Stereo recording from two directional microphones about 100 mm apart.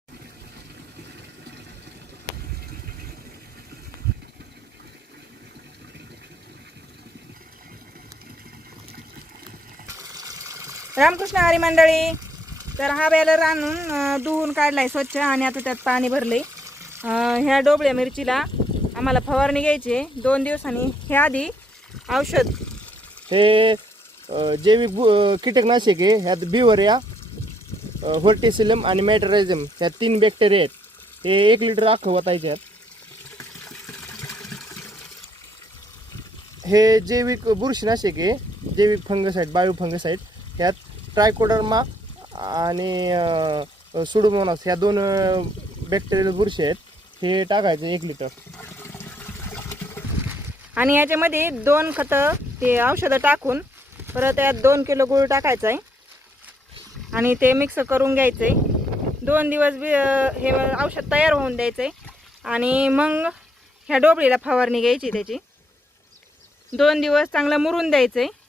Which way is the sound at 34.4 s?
5° left (ahead or behind).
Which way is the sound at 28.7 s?
60° right (ahead or behind).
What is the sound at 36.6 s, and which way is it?
Speech, 40° right (ahead or behind).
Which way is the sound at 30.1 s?
60° right (ahead or behind).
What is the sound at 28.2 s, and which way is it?
Speech, 50° right (ahead or behind).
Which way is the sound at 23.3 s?
60° right (ahead or behind).